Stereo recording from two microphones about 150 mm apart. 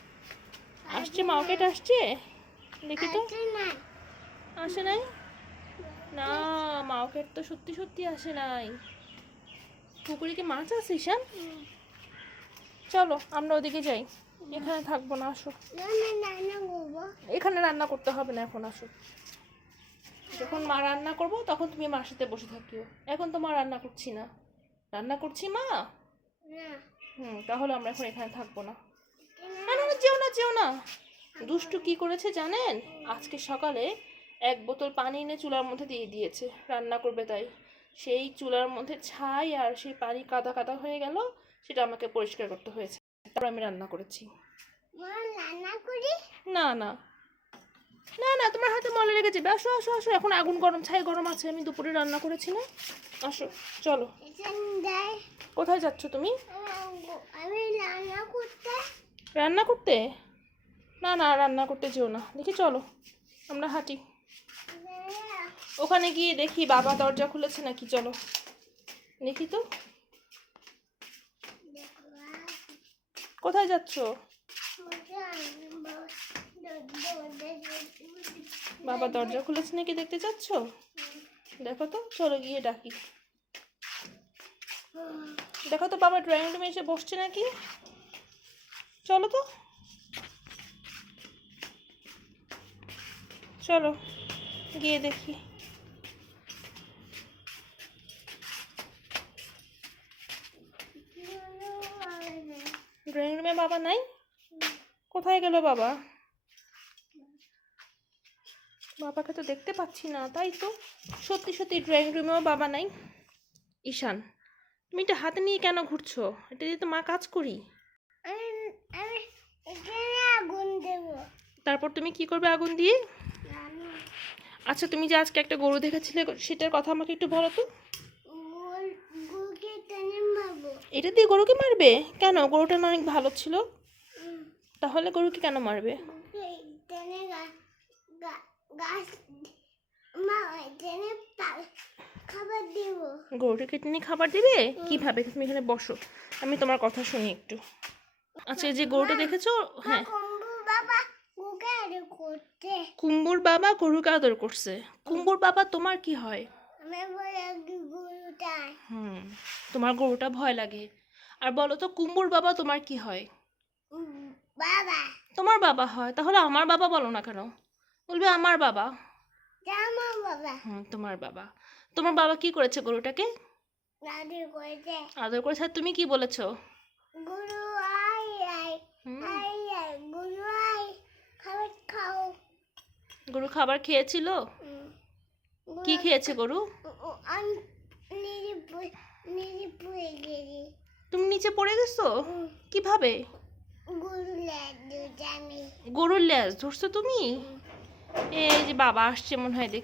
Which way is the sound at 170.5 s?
5° left (ahead or behind).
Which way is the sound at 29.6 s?
10° right (ahead or behind).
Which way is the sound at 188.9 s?
5° left (ahead or behind).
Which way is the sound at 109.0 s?
Centre (ahead or behind).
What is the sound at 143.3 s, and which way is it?
Speech, 5° left (ahead or behind).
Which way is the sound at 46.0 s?
Centre (ahead or behind).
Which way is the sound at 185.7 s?
5° left (ahead or behind).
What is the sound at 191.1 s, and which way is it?
A woman's voice, 15° left (ahead or behind).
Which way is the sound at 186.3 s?
5° left (ahead or behind).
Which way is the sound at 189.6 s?
30° left (ahead or behind).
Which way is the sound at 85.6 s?
10° right (ahead or behind).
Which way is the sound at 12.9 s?
5° right (ahead or behind).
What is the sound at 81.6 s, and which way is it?
Speech, 5° right (ahead or behind).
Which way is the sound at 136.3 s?
15° left (ahead or behind).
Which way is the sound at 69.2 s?
10° right (ahead or behind).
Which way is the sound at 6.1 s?
10° right (ahead or behind).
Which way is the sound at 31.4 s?
5° right (ahead or behind).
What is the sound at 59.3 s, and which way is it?
Speech, 5° left (ahead or behind).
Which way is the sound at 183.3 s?
5° left (ahead or behind).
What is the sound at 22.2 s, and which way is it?
A woman's voice, centre (ahead or behind).